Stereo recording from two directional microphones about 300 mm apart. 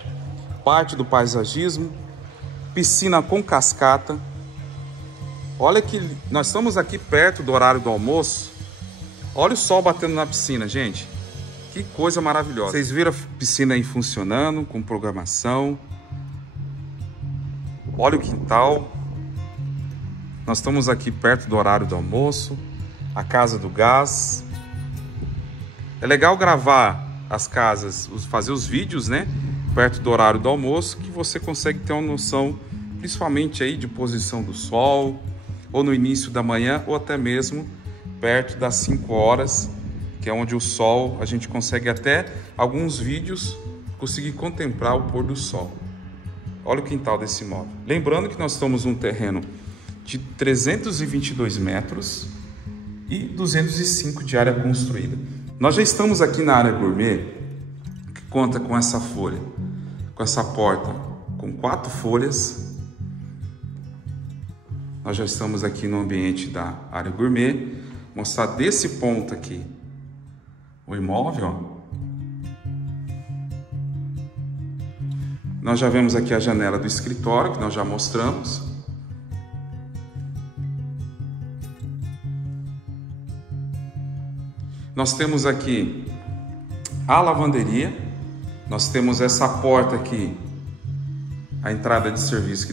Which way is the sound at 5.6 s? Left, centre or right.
Centre.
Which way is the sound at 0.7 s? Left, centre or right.
Centre.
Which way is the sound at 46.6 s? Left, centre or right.
Centre.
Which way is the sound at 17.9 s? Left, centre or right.
Centre.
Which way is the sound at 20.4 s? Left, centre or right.
Centre.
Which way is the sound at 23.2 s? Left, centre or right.
Centre.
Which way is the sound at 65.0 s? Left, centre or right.
Centre.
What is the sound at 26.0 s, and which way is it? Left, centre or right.
A man's voice, centre.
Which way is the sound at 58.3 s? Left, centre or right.
Centre.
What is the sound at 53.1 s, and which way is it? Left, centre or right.
A man's voice, centre.